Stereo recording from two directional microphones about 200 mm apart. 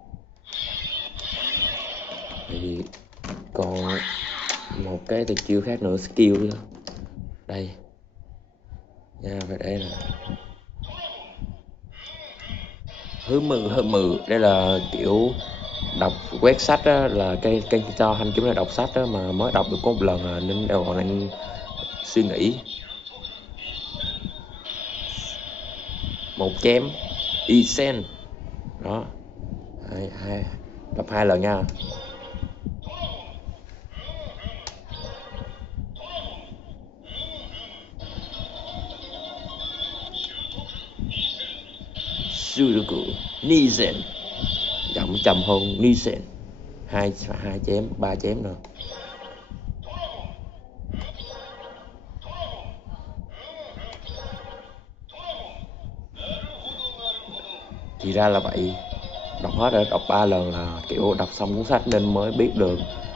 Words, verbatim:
Thì còn một cái tuyệt chiêu khác nữa, skill đó. Đây nha, và đây là hứ mừ hứ mừ, đây là kiểu đọc quét sách á, là cái kênh cho anh chúng là đọc sách đó, mà mới đọc được có một lần à, nên đều còn đang suy nghĩ. Một chém Isen đó, hai, hai, đọc hai lần nha. Sudoku Nisen, giọng trầm hơn Nisen, hai hai chém, ba chém nữa. Thì ra là vậy, đọc hết rồi, đọc ba lần là kiểu đọc xong cuốn sách nên mới biết được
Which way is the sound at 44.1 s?
5° right (ahead or behind).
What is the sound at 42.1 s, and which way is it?
Speech, 5° right (ahead or behind).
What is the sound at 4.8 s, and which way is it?
Speech, 10° right (ahead or behind).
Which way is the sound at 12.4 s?
5° right (ahead or behind).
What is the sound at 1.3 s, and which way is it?
Typing, 15° right (ahead or behind).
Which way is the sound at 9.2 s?
5° right (ahead or behind).